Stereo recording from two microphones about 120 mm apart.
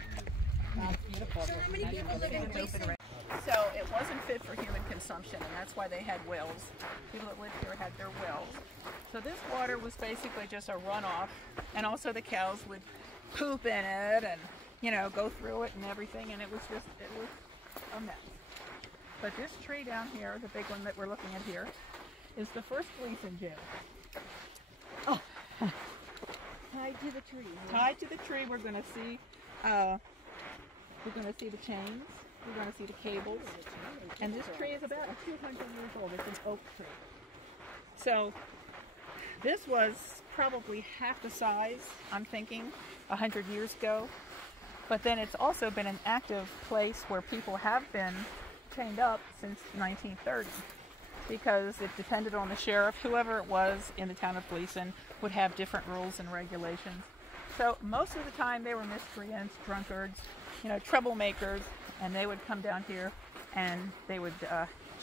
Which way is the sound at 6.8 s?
15° left (ahead or behind).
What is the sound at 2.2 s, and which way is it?
Speech, 45° left (ahead or behind).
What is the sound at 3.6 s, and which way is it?
Speech, centre (ahead or behind).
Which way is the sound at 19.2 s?
10° left (ahead or behind).